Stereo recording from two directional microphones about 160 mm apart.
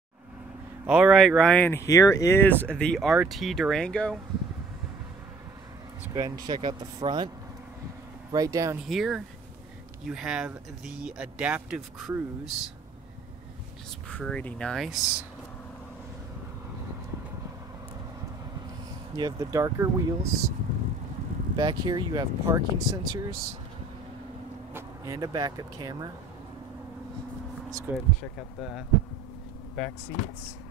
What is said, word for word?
All right, Ryan, here is the R T Durango. Let's go ahead and check out the front. Right down here, you have the adaptive cruise, which is pretty nice. You have the darker wheels. Back here you have parking sensors and a backup camera. Let's go ahead and check out the back seats.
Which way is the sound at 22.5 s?
15° right (ahead or behind).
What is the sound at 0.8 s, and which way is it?
Speech, 5° right (ahead or behind).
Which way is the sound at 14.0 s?
5° left (ahead or behind).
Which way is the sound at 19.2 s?
20° right (ahead or behind).